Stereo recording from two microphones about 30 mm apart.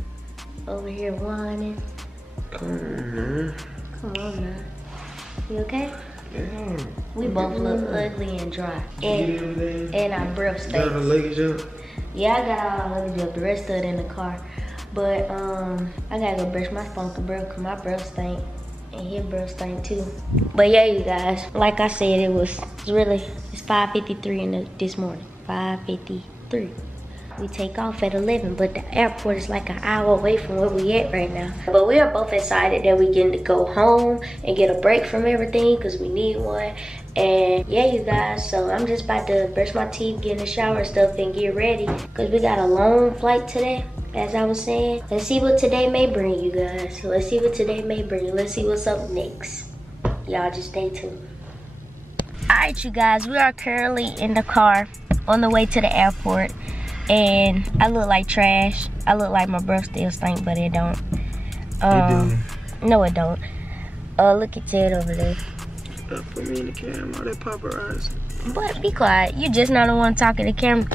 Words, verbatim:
Over here whining. Come on, man. Come on now. You okay? Yeah. We both look ugly and dry. And, and our breath stinks. Got our luggage up? Yeah, I got all our luggage up. The rest of it in the car. But um, I gotta go brush my funky breath because my breath stink. And his breath stink too. But yeah, you guys, like I said, it was it's really, it's five fifty-three in the, this morning. five fifty-three. We take off at eleven, but the airport is like an hour away from where we at right now. But we are both excited that we getting to go home and get a break from everything because we need one. And yeah, you guys, so I'm just about to brush my teeth, get in the shower and stuff, and get ready because we got a long flight today. As I was saying, let's see what today may bring, you guys. Let's see what today may bring. Let's see what's up next. Y'all just stay tuned. All right, you guys, we are currently in the car on the way to the airport. And I look like trash. I look like my breath still stink, but it don't. Um, it do. No, it don't. Uh, look at Ted over there. Uh, put me in the camera, that paparazzi. But be quiet. You just not the one talking to the camera.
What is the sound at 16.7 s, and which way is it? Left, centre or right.
Speech, centre.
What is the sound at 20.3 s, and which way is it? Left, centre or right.
A woman's voice, right.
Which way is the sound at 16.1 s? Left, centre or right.
Right.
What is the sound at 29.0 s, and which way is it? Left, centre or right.
A woman's voice, centre.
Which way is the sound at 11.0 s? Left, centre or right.
Right.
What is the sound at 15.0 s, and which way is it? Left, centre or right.
Speech, centre.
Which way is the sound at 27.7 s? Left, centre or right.
Right.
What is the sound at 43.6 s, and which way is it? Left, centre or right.
A woman's voice, right.